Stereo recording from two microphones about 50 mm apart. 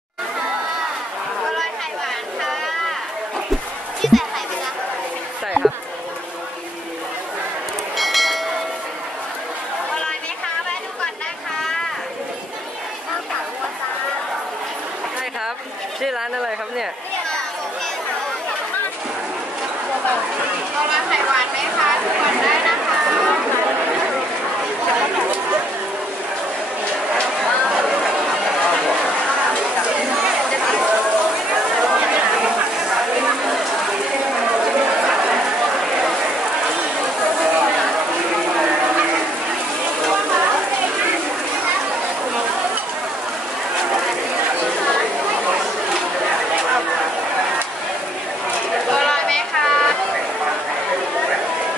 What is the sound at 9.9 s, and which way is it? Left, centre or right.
Chatter, centre.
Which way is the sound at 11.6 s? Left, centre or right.
Centre.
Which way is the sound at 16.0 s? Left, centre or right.
Centre.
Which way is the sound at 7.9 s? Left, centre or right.
Centre.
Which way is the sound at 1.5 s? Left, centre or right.
Centre.